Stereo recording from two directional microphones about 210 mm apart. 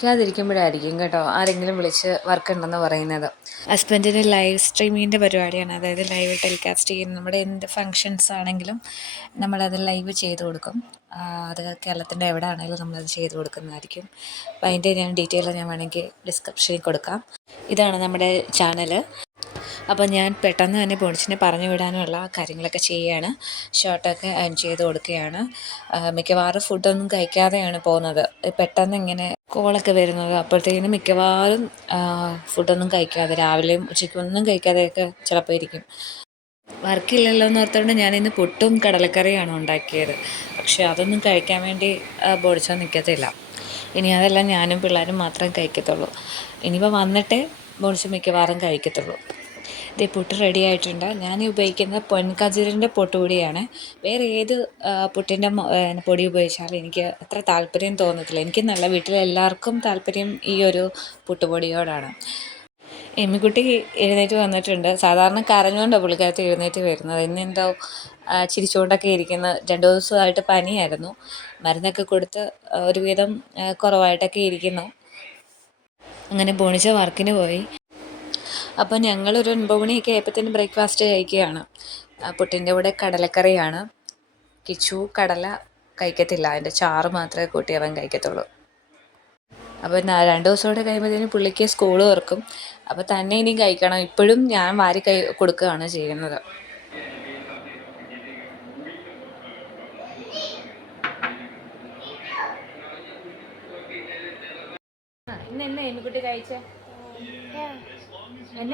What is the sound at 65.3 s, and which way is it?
A woman's voice, 25° left (ahead or behind).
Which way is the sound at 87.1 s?
5° right (ahead or behind).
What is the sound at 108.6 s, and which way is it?
A woman's voice, 15° right (ahead or behind).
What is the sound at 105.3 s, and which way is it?
A woman's voice, 15° right (ahead or behind).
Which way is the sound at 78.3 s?
20° left (ahead or behind).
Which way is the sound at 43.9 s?
35° left (ahead or behind).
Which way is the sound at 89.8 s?
20° left (ahead or behind).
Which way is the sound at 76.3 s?
35° left (ahead or behind).